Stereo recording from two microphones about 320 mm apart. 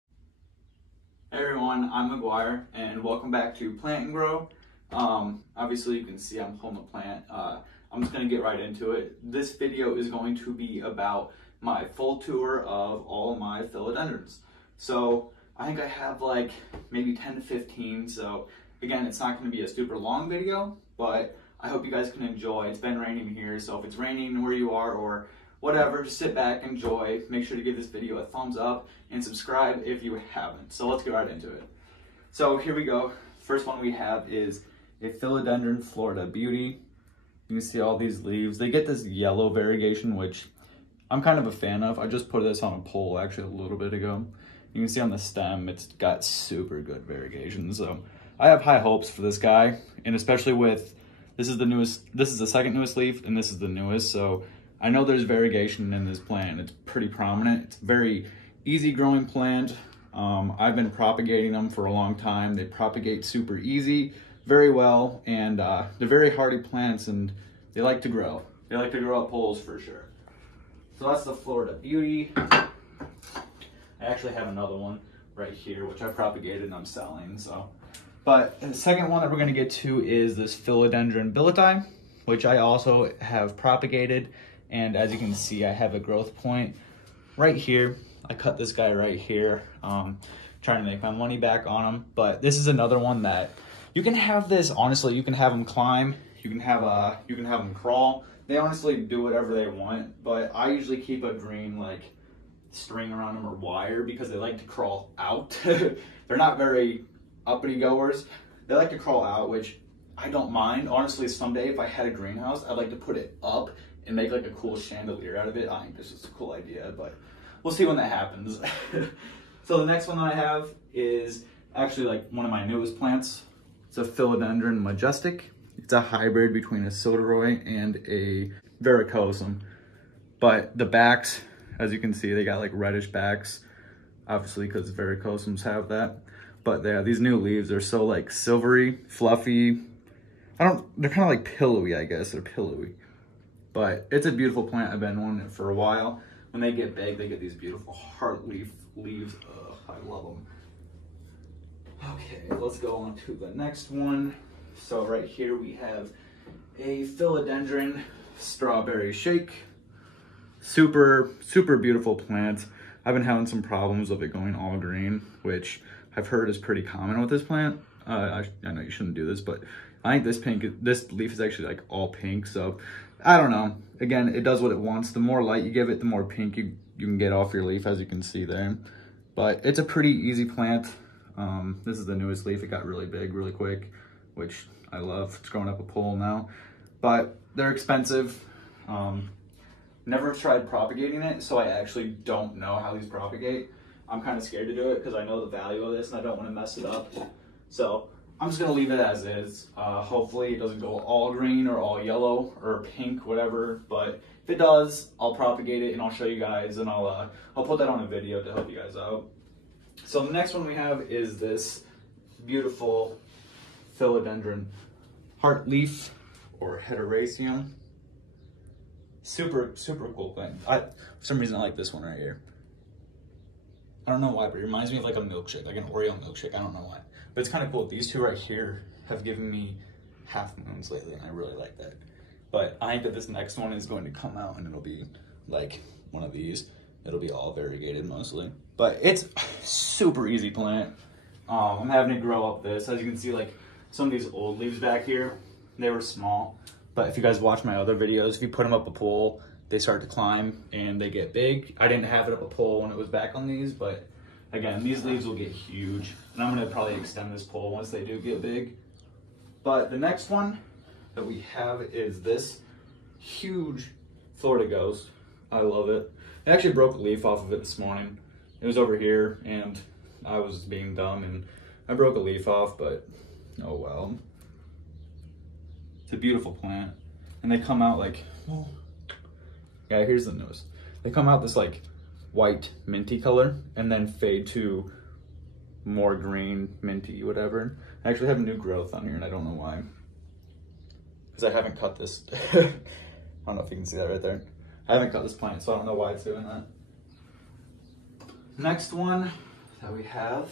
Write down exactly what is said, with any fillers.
Hey everyone, I'm McGuire and welcome back to Plant and Grow. Um, obviously you can see I'm pulling the plant. Uh, I'm just going to get right into it. This video is going to be about my full tour of all my philodendrons. So I think I have like maybe ten to fifteen. So again, it's not going to be a super long video, but I hope you guys can enjoy. It's been raining here, so if it's raining where you are or whatever, just sit back, enjoy. Make sure to give this video a thumbs up and subscribe if you haven't. So let's get right into it. So here we go. First one we have is a Philodendron Florida Beauty. You can see all these leaves. They get this yellow variegation, which I'm kind of a fan of. I just put this on a pole actually a little bit ago. You can see on the stem, it's got super good variegation. So I have high hopes for this guy, and especially with, this is the newest, this is the second newest leaf, and this is the newest. So I know there's variegation in this plant. It's pretty prominent. It's a very easy growing plant. Um, I've been propagating them for a long time. They propagate super easy, very well, and uh, they're very hardy plants, and they like to grow. They like to grow up poles for sure. So that's the Florida Beauty. I actually have another one right here, which I propagated and I'm selling. So, but the second one that we're gonna get to is this Philodendron Billeti, which I also have propagated. And as you can see, I have a growth point right here. I cut this guy right here, um, trying to make my money back on him. But this is another one that you can have this, honestly, you can have them climb, you can have a, you can have them crawl. They honestly do whatever they want, but I usually keep a green like string around them or wire because they like to crawl out. They're not very uppity goers. They like to crawl out, which I don't mind. Honestly, someday if I had a greenhouse, I'd like to put it up and make like a cool chandelier out of it. I think this is a cool idea, but we'll see when that happens. So the next one that I have is actually like one of my newest plants. It's a Philodendron Majestic. It's a hybrid between a Silderoy and a Verrucosum. But the backs, as you can see, they got like reddish backs, obviously because Verrucosums have that. But yeah, these new leaves are so like silvery, fluffy. I don't, they're kind of like pillowy, I guess. They're pillowy. But it's a beautiful plant. I've been wanting it for a while. When they get big, they get these beautiful heart leaf leaves. Ugh, I love them. Okay, let's go on to the next one. So right here we have a Philodendron Strawberry Shake. Super, super beautiful plant. I've been having some problems of it going all green, which I've heard is pretty common with this plant. Uh, I, I know you shouldn't do this, but I think this pink, this leaf is actually like all pink. So I don't know. Again, it does what it wants. The more light you give it, the more pink you, you can get off your leaf, as you can see there. But it's a pretty easy plant. Um, this is the newest leaf. It got really big really quick, which I love. It's growing up a pole now, but they're expensive. Um, never tried propagating it, so I actually don't know how these propagate. I'm kind of scared to do it because I know the value of this and I don't want to mess it up. So I'm just gonna leave it as is. Uh, hopefully it doesn't go all green or all yellow or pink, whatever. But if it does, I'll propagate it and I'll show you guys, and I'll uh, I'll put that on a video to help you guys out. So the next one we have is this beautiful philodendron heart leaf, or Heteroraceum. Super, super cool thing. I, for some reason, I like this one right here. I don't know why, but it reminds me of like a milkshake, like an Oreo milkshake. I don't know why, but it's kind of cool. These two right here have given me half moons lately, and I really like that. But I think that this next one is going to come out, and it'll be like one of these. It'll be all variegated mostly, but it's super easy plant. Um, I'm having to grow up this. As you can see, like some of these old leaves back here, they were small. But if you guys watch my other videos, if you put them up a pole, they start to climb and they get big. I didn't have it up a pole when it was back on these, but again, these leaves will get huge. And I'm gonna probably extend this pole once they do get big. But the next one that we have is this huge Florida Ghost. I love it. I actually broke a leaf off of it this morning. It was over here and I was being dumb and I broke a leaf off, but oh well. It's a beautiful plant. And they come out like, well, yeah, here's the nose. They come out this like white minty color and then fade to more green, minty, whatever. I actually have a new growth on here and I don't know why. Because I haven't cut this. I don't know if you can see that right there. I haven't cut this plant, so I don't know why it's doing that. Next one that we have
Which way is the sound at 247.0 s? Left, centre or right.
Centre.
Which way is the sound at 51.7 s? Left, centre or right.
Left.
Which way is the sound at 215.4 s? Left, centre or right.
Centre.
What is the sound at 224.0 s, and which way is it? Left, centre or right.
A man's voice, centre.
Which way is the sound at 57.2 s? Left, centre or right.
Left.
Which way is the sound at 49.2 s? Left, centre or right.
Left.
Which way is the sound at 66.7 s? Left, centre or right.
Centre.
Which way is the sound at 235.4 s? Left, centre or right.
Centre.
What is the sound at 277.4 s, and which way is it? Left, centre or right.
Speech, centre.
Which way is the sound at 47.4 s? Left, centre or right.
Left.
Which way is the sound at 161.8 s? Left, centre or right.
Centre.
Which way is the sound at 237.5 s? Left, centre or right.
Centre.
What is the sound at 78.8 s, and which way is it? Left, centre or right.
Speech, left.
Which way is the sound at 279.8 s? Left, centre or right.
Centre.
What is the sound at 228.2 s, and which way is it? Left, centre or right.
A man's voice, centre.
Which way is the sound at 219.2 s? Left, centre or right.
Centre.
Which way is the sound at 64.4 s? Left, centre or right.
Centre.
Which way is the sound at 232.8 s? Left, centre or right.
Centre.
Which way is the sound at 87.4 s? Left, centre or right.
Left.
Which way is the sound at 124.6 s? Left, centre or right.
Centre.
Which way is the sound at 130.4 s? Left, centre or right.
Centre.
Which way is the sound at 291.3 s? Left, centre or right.
Centre.